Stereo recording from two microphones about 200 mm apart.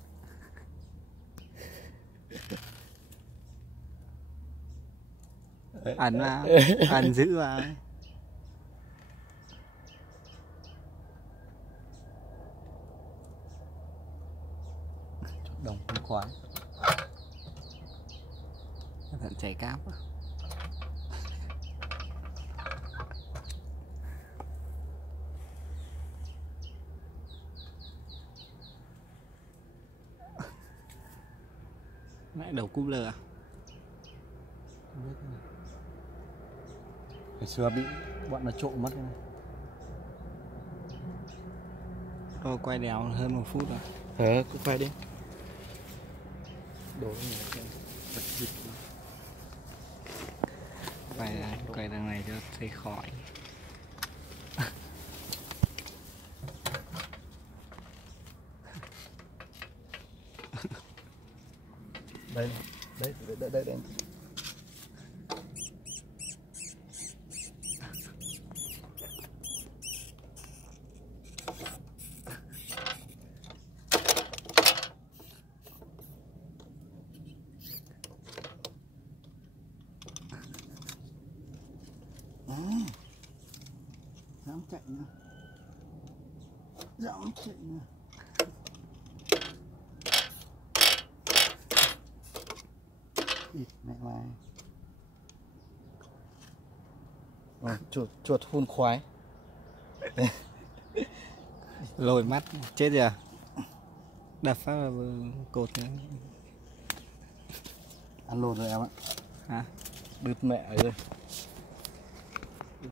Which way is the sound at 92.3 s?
Centre (ahead or behind).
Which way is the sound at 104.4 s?
40° right (ahead or behind).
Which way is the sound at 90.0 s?
Centre (ahead or behind).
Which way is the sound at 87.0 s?
25° right (ahead or behind).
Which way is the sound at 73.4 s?
5° left (ahead or behind).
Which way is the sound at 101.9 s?
25° right (ahead or behind).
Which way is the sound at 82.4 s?
35° right (ahead or behind).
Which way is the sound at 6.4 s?
35° right (ahead or behind).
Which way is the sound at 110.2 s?
35° right (ahead or behind).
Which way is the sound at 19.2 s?
20° right (ahead or behind).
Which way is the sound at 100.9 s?
30° right (ahead or behind).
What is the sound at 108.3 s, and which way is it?
Speech, 25° right (ahead or behind).